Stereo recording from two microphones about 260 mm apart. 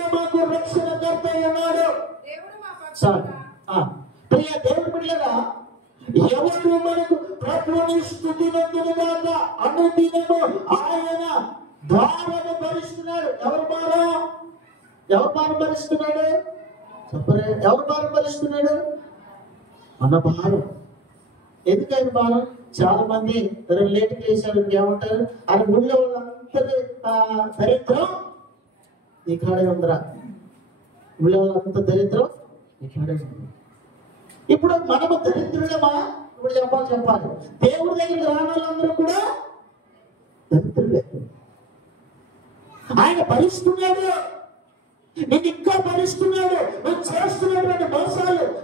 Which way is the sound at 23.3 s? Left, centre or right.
Right.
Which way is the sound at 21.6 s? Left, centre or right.
Right.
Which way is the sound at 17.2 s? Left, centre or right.
Right.